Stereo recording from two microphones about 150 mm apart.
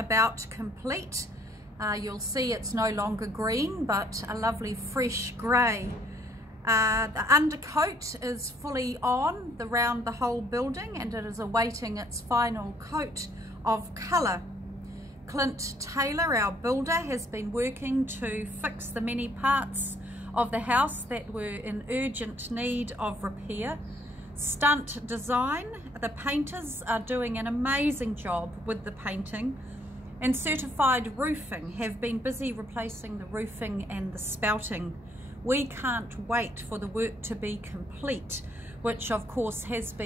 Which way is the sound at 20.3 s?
10° right (ahead or behind).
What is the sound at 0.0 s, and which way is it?
A woman's voice, 20° right (ahead or behind).